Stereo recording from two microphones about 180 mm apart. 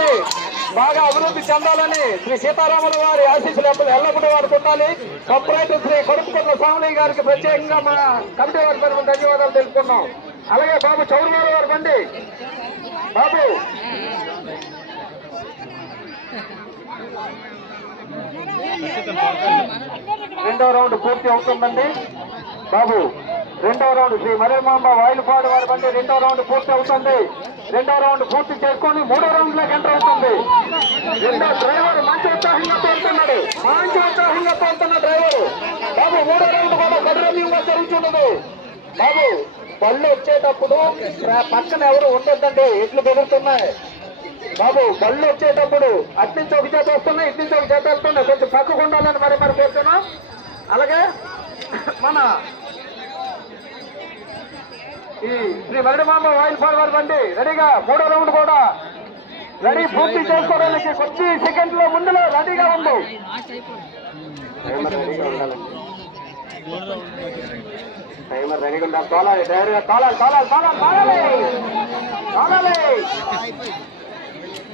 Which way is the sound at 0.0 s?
50° left (ahead or behind).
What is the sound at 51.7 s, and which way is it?
Speech, 65° left (ahead or behind).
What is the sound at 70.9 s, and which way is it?
A man's voice, 65° left (ahead or behind).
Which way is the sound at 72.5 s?
70° left (ahead or behind).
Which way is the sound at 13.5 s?
45° left (ahead or behind).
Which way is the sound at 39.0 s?
60° left (ahead or behind).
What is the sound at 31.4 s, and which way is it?
Speech, 70° left (ahead or behind).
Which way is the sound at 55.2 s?
75° left (ahead or behind).